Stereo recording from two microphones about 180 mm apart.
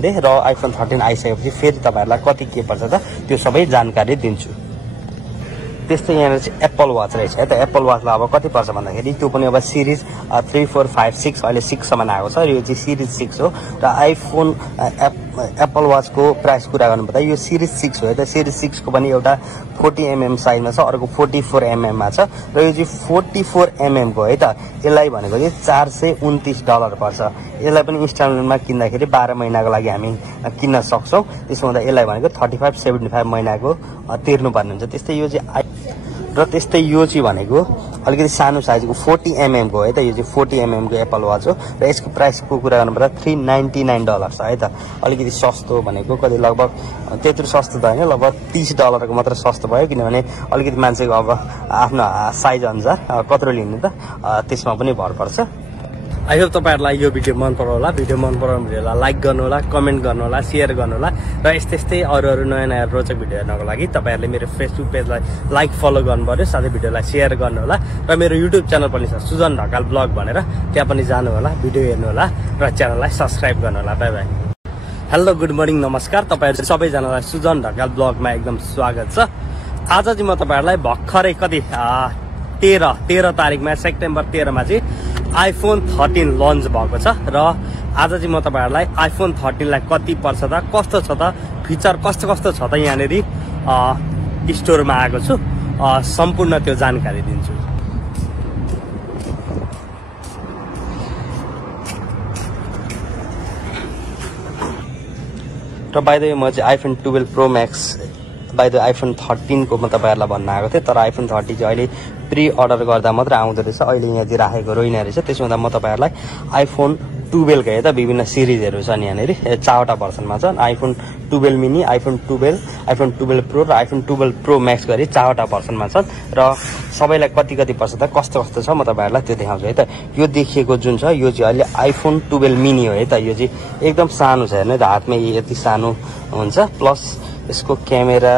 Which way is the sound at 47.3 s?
20° right (ahead or behind).